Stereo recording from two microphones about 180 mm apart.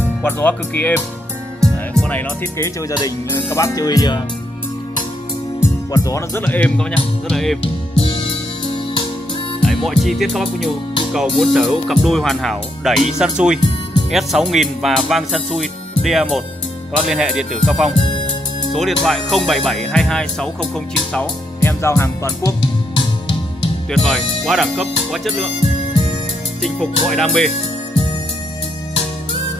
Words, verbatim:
quạt gió cực kỳ êm. Đấy, con này nó thiết kế cho gia đình các bác chơi quạt gió nó rất là êm các bác nhá, rất là êm. Đấy, mọi chi tiết các bác có nhu cầu muốn sở hữu cặp đôi hoàn hảo đẩy Sansui S sáu nghìn và vang Sansui D A một, các bác liên hệ điện tử Cao Phong, số điện thoại không bảy bảy hai hai sáu không không chín sáu. Em giao hàng toàn quốc, tuyệt vời, quá đẳng cấp, quá chất lượng, chinh phục mọi đam mê.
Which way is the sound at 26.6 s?
Centre (ahead or behind).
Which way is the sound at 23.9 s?
5° left (ahead or behind).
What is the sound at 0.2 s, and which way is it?
Speech, 10° left (ahead or behind).